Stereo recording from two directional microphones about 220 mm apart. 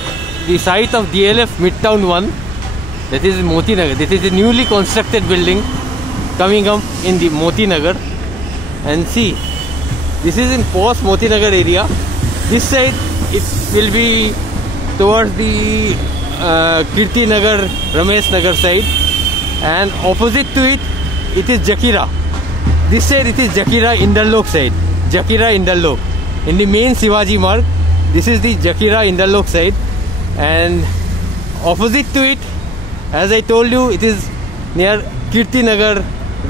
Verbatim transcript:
the site of D L F Midtown one, that is Moti Nagar. This is a newly constructed building coming up in the Moti Nagar. And see, this is in post Moti Nagar area. This side it will be towards the uh, Kirti Nagar, Ramesh Nagar side, and opposite to it, it is Jakira. This side it is Jakira Inderlok side. Jakira Inderlok. In the main Shivaji Marg, this is the Jakira Inderlok side, and opposite to it, as I told you, it is near Kirti Nagar,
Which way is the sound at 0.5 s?
5° right (ahead or behind).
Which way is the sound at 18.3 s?
25° right (ahead or behind).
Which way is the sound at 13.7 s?
90° right.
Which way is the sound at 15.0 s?
15° right (ahead or behind).